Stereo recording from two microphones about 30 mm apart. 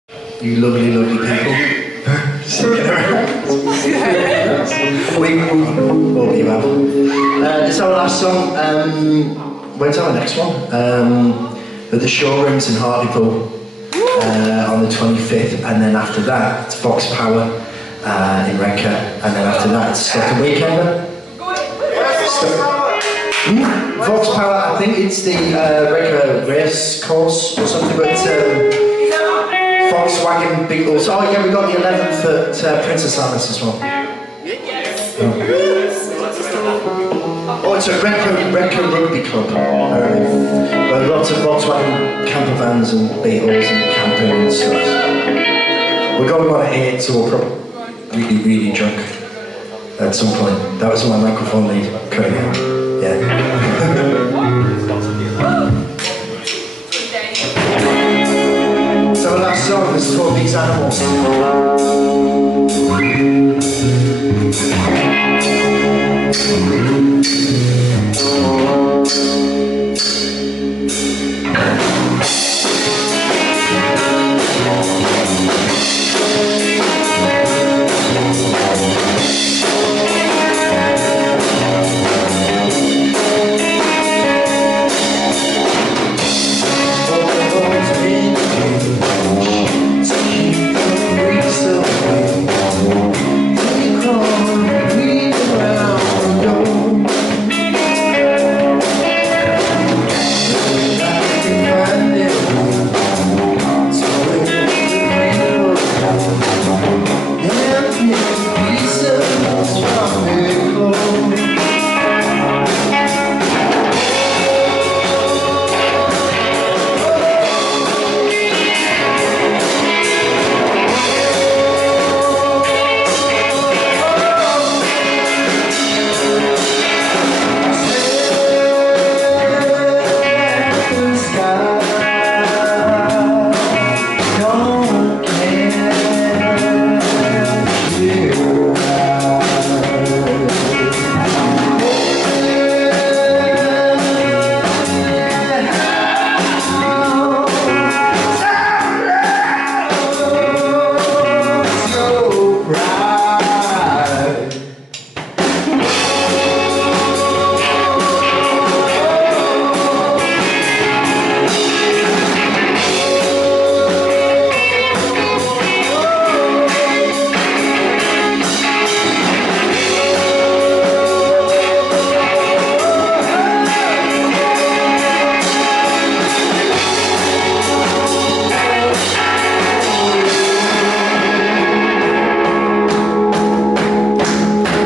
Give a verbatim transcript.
You lovely, lovely people. we, oh, you have. Uh, it's our last song. Um, when's our next one? Um, with the Showrooms in Hartlepool uh, on the twenty-fifth, and then after that, it's Fox Power uh, in Renker, and then after that, it's Second Weekend. Hmm? Fox Power, I think it's the uh, regular race course or something, but it's um, Volkswagen Beetles. Oh yeah, we got the eleventh at uh, Princess Alice as well. Oh, oh it's a Renker, Renker Rugby Club. Uh, lots of Volkswagen camper vans and Beetles and camping and stuff. We're going on at eight, so we're probably really, really drunk at some point. That was my microphone lead cutting out. Yeah. So the last song is called These Animals.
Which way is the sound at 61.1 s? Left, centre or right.
Centre.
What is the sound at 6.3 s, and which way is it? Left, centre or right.
A man's voice, centre.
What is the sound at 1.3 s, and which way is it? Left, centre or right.
Speech, centre.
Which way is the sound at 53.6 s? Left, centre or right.
Centre.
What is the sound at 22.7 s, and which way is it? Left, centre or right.
Music, left.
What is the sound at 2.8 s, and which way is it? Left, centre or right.
A man's voice, centre.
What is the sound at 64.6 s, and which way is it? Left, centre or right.
A man's voice, centre.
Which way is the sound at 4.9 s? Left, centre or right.
Centre.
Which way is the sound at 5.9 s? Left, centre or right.
Left.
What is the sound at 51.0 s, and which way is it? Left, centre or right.
A man's voice, centre.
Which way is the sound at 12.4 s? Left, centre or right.
Left.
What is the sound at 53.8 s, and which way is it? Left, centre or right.
Music, centre.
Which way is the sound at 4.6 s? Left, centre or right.
Left.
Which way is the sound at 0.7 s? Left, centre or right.
Centre.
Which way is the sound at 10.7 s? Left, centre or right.
Left.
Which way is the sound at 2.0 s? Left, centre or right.
Left.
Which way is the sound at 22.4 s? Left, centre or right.
Centre.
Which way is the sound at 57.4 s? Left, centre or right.
Centre.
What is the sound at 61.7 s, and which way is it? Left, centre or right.
Music, centre.